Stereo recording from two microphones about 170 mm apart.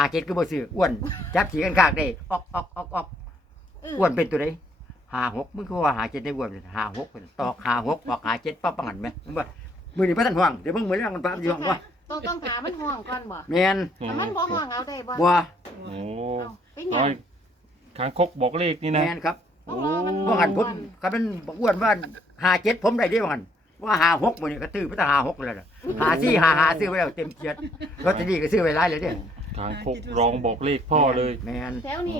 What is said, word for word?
อาเจ็ดคือบ่ซื้ออ้วนจับขี่กันข้างได้ออกออกออกออกอ้วนเป็นตัวใดห้าหกมึงคือว่าหาเจ็ดได้อ้วนเป็นห้าหกเป็นตอกห้าหกออกหาเจ็ดปั๊บปังหันไหมมึงว่ามือนี่พระท่านห่วงเดี๋ยวมึงมือนี่มันปั๊บห่วงว่าต้องต้องหามันห่วงก่อนบ่แม่นมันบ่ห่วงเอาได้บ่บ่โอ้เป็นหยังคางคกบอกเลขนี่นะแม่นครับโอ้ว่าหันผมก็เป็นอ้วนว่าหาเจ็ดผมได้ได้ว่าหันว่าหาหกมือนี่ก็ตื้อพระท่านหาหกเลยล่ะหาสี่หาหาซื้อไว้แล้วเต็มเกียรติรถจะดีก็ซื้อไว้หลายเลยเนี่ยคางคกร้องบอกเลขพ่อเลยแม่นแถวนี้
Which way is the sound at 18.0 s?
40° right (ahead or behind).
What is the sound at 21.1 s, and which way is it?
Speech, centre (ahead or behind).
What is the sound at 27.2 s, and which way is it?
Speech, 10° left (ahead or behind).